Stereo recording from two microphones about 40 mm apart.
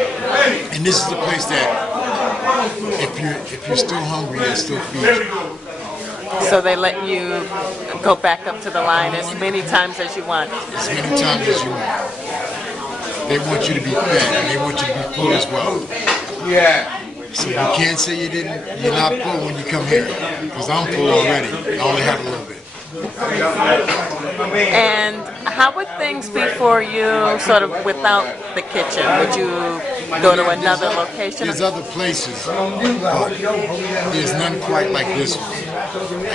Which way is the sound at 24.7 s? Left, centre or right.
Right.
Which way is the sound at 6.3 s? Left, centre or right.
Right.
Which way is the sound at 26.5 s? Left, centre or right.
Centre.